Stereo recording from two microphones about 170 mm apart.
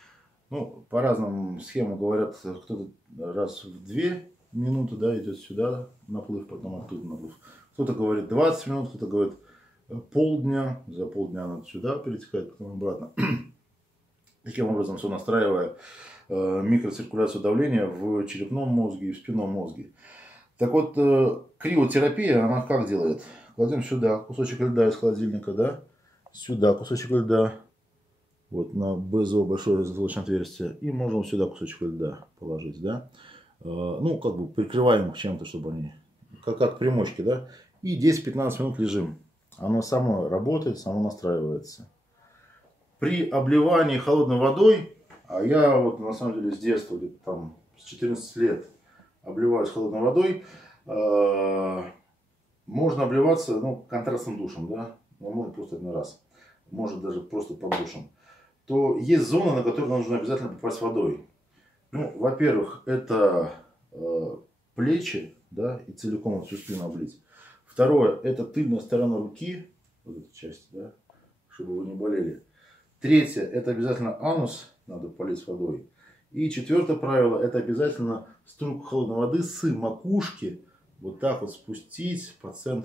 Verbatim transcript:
Ну, по разным схемам говорят, кто-то раз в две минуты, да, идет сюда наплыв, потом оттуда наплыв. Кто-то говорит двадцать минут, кто-то говорит полдня, за полдня надо сюда перетекать, потом обратно. Таким образом, все настраивая э, микроциркуляцию давления в черепном мозге и в спинном мозге. Так вот, э, криотерапия, она как делает? Кладем сюда кусочек льда из холодильника, да, сюда кусочек льда, вот на БЗО, большое затылочное отверстие, и можем сюда кусочек льда положить, да. Э, ну, как бы прикрываем их чем-то, чтобы они, как, как примочки, да, и десять-пятнадцать минут лежим. Оно само работает, само настраивается. При обливании холодной водой, а я вот на самом деле с детства, где-то там с четырнадцати лет обливаюсь холодной водой, э, можно обливаться, ну, контрастным душем, да, ну, можно просто один раз, может даже просто под душем, то есть зона, на которую нужно обязательно попасть водой. Ну, во-первых, это э, плечи, да, и целиком всю спину облить. Второе, это тыльная сторона руки, вот эта часть, да, чтобы вы не болели. Третье, это обязательно анус надо полить водой. И четвертое правило, это обязательно струйку холодной воды с макушки вот так вот спустить по центру.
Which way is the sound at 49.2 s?
Centre (ahead or behind).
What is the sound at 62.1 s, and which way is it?
Speech, 5° right (ahead or behind).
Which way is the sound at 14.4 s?
10° right (ahead or behind).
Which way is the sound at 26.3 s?
25° left (ahead or behind).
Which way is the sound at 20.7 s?
10° right (ahead or behind).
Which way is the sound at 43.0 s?
5° left (ahead or behind).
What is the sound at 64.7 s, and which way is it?
Speech, centre (ahead or behind).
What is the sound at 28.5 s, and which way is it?
A man's voice, 20° right (ahead or behind).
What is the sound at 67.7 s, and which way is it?
Speech, 5° right (ahead or behind).